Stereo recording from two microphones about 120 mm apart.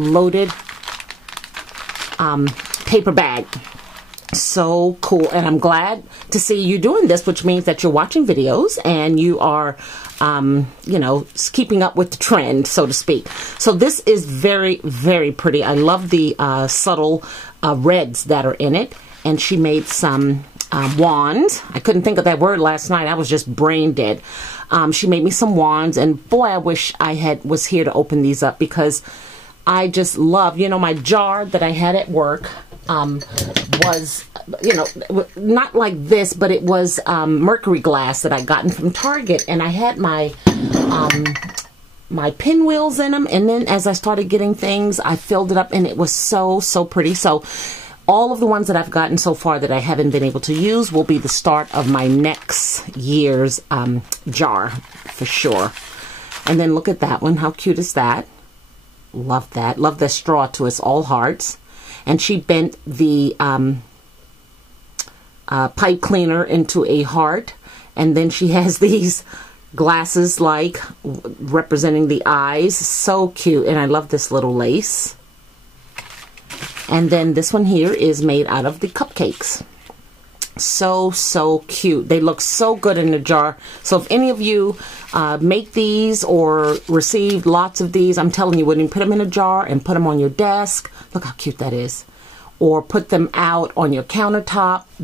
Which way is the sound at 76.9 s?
25° right (ahead or behind).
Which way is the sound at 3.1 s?
25° right (ahead or behind).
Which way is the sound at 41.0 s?
5° right (ahead or behind).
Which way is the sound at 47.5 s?
25° right (ahead or behind).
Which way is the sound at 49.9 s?
25° right (ahead or behind).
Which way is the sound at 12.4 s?
25° right (ahead or behind).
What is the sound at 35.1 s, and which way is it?
Speech, 45° right (ahead or behind).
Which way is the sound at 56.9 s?
25° right (ahead or behind).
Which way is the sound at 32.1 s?
40° right (ahead or behind).